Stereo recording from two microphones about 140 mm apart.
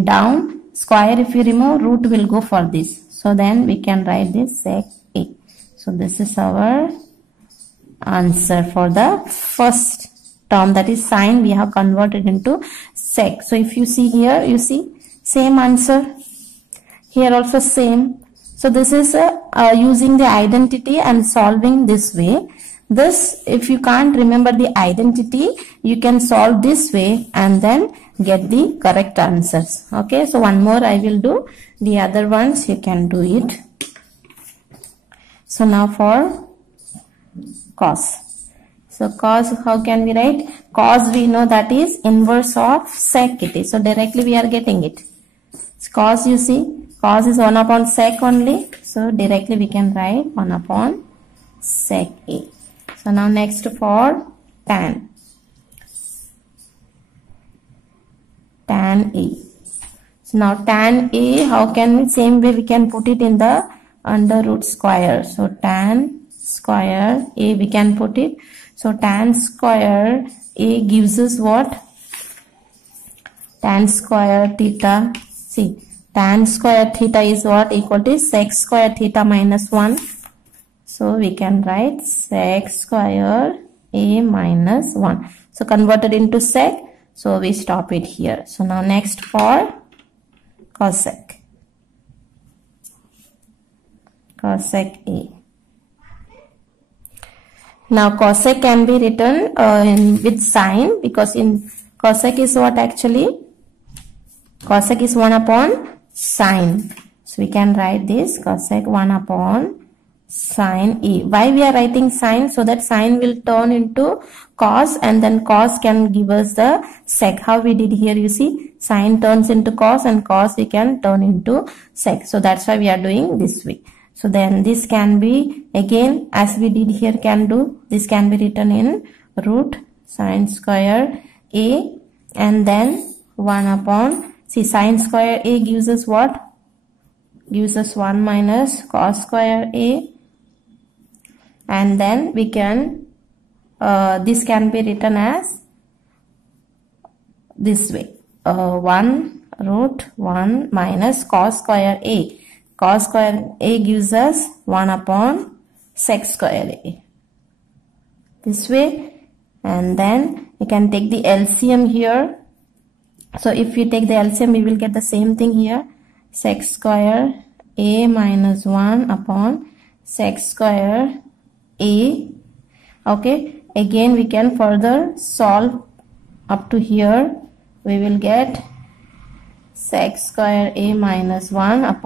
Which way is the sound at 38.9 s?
Centre (ahead or behind).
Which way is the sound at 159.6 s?
10° right (ahead or behind).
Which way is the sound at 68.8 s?
10° right (ahead or behind).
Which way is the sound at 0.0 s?
10° right (ahead or behind).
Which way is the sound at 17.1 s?
10° right (ahead or behind).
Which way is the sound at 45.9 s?
20° right (ahead or behind).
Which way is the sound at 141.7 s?
10° right (ahead or behind).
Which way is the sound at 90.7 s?
20° right (ahead or behind).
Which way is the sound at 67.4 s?
Centre (ahead or behind).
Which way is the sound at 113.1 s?
Centre (ahead or behind).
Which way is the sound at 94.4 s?
15° right (ahead or behind).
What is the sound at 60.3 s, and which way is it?
A woman's voice, centre (ahead or behind).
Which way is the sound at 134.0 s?
10° right (ahead or behind).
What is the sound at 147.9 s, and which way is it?
A woman's voice, 10° right (ahead or behind).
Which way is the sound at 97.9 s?
20° right (ahead or behind).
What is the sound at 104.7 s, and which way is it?
A woman's voice, 15° right (ahead or behind).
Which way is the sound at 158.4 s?
10° right (ahead or behind).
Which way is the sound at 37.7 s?
20° right (ahead or behind).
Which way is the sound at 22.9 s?
20° right (ahead or behind).